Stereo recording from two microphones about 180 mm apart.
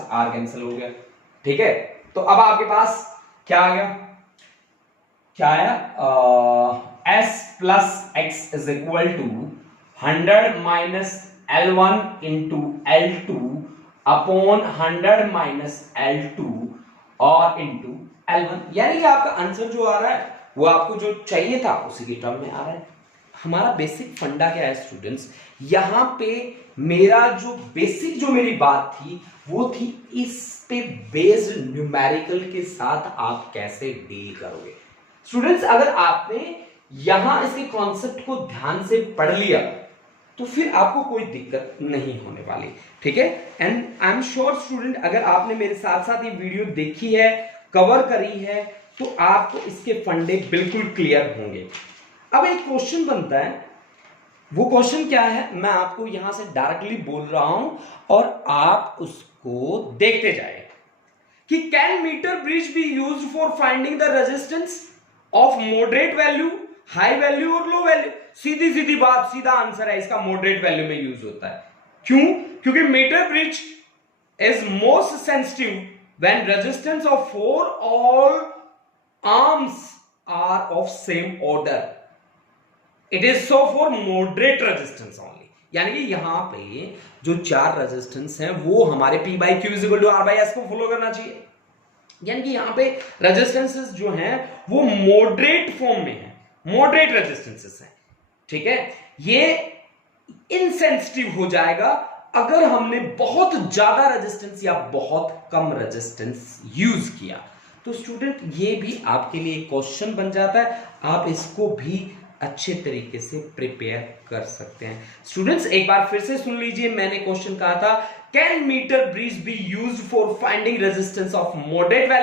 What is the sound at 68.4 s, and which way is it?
Speech, 70° left (ahead or behind).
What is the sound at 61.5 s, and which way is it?
Speech, 70° left (ahead or behind).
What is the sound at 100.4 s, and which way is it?
A man's voice, 65° left (ahead or behind).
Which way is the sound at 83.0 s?
65° left (ahead or behind).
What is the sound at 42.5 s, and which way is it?
Speech, 80° left.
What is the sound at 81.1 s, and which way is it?
Speech, 65° left (ahead or behind).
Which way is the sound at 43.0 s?
70° left (ahead or behind).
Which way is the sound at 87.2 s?
75° left (ahead or behind).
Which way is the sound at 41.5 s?
60° left (ahead or behind).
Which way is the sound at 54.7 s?
55° left (ahead or behind).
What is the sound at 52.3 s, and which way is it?
Speech, 60° left (ahead or behind).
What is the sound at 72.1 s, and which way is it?
Speech, 65° left (ahead or behind).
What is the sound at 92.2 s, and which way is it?
A man's voice, 70° left (ahead or behind).